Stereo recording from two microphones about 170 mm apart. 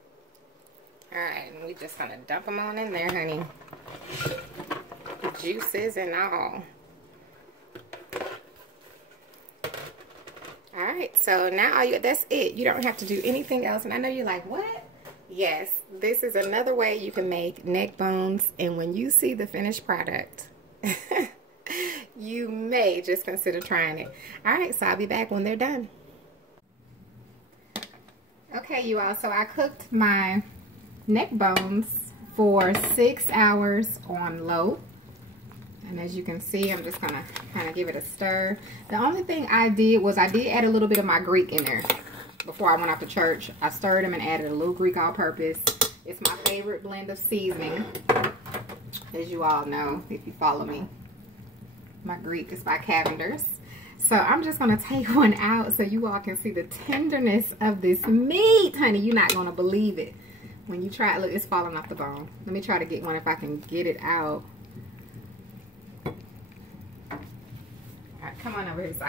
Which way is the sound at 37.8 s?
45° right (ahead or behind).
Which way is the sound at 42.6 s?
45° right (ahead or behind).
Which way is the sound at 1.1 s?
60° right (ahead or behind).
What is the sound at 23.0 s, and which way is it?
A woman's voice, 55° right (ahead or behind).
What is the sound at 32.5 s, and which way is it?
A woman's voice, 50° right (ahead or behind).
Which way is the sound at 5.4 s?
60° right (ahead or behind).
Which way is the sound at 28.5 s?
50° right (ahead or behind).